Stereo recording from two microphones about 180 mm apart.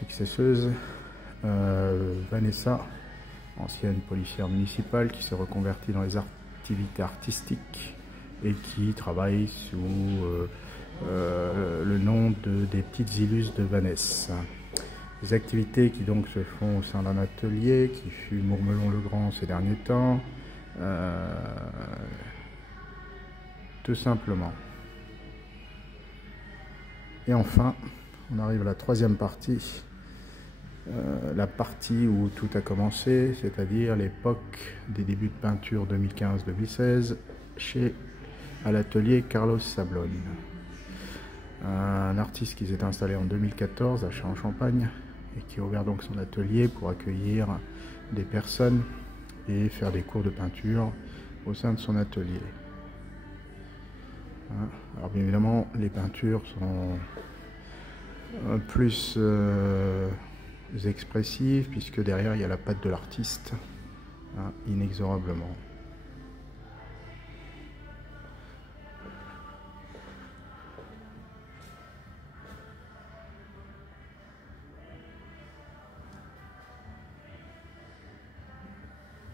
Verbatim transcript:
Excesseuse, euh, Vanessa, ancienne policière municipale qui s'est reconvertie dans les activités artistiques et qui travaille sous euh, euh, le nom de, des petites illus de Vanessa. Les activités qui donc se font au sein d'un atelier qui fut Mourmelon-le-Grand ces derniers temps, euh, tout simplement. Et enfin, on arrive à la troisième partie, euh, la partie où tout a commencé, c'est-à-dire l'époque des débuts de peinture deux mille quinze deux mille seize chez à l'atelier Carlos Sablon, un artiste qui s'est installé en deux mille quatorze à Châlons-en-Champagne et qui a ouvert donc son atelier pour accueillir des personnes et faire des cours de peinture au sein de son atelier. Alors bien évidemment, les peintures sont plus euh, expressives puisque derrière il y a la patte de l'artiste, hein, inexorablement.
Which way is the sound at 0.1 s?
15° left (ahead or behind).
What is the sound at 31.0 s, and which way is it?
Speech, 10° left (ahead or behind).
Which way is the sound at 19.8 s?
10° left (ahead or behind).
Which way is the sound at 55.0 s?
10° left (ahead or behind).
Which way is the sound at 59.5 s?
5° left (ahead or behind).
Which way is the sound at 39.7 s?
10° left (ahead or behind).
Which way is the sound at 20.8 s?
10° left (ahead or behind).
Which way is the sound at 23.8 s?
10° left (ahead or behind).